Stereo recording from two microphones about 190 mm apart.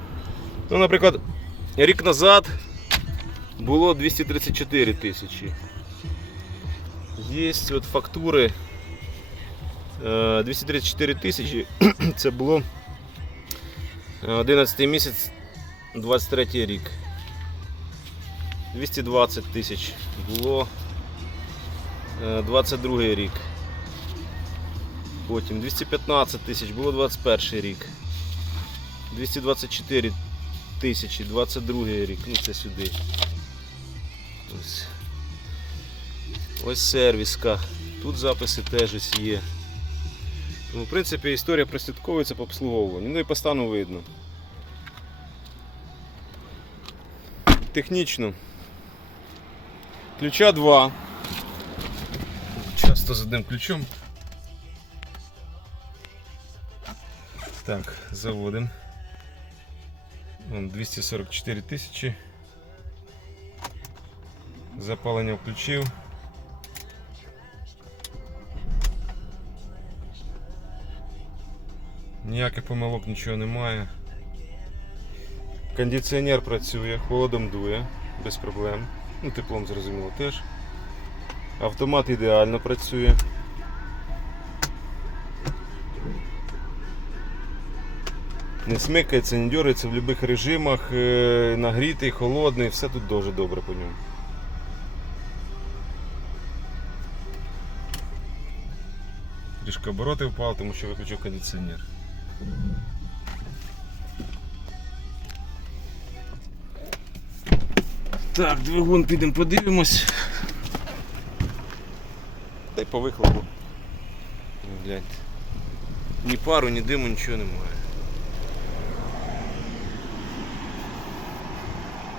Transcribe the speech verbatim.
Ну, наприклад, рік назад було двісті тридцять чотири тисячі. Є от фактури двісті тридцять чотири тисячі, це було одинадцятий місяць, двадцять третій рік. двісті двадцять тисяч було двадцять другий рік. Потім двісті п'ятнадцять тисяч було двадцять перший рік. двісті двадцять чотири тисячі, двадцять другий рік, ну це сюди. Ось, ось сервіска, тут записи теж ось є. Тому, в принципі, історія прослідковується по обслуговуванню, ну і по стану видно. Технічно. Ключа два. Часто з одним ключом. Так, заводимо. двісті сорок чотири тисячі. Запалення включив. Ніяких помилок, нічого немає. Кондиціонер працює, холодом дує, без проблем. Ну, теплом, зрозуміло, теж. Автомат ідеально працює. Не смикається, не дергається в будь-яких режимах, нагрітий, холодний, все тут дуже добре по ньому. Трішки обороти впав, тому що виключив кондиціонер. Так, двигун підемо подивимось. Та й по вихлопу. Гляньте. Ні пару, ні диму, нічого немає.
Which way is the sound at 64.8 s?
10° right (ahead or behind).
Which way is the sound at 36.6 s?
Centre (ahead or behind).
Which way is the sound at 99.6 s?
15° right (ahead or behind).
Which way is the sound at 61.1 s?
10° right (ahead or behind).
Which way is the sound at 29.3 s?
5° left (ahead or behind).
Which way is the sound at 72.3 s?
10° right (ahead or behind).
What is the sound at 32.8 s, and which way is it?
Speech, 40° left (ahead or behind).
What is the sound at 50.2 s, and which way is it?
Speech, 10° left (ahead or behind).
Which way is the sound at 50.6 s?
25° left (ahead or behind).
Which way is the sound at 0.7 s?
5° left (ahead or behind).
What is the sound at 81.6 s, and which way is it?
Speech, 15° right (ahead or behind).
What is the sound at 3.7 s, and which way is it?
Speech, 10° right (ahead or behind).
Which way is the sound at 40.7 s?
Centre (ahead or behind).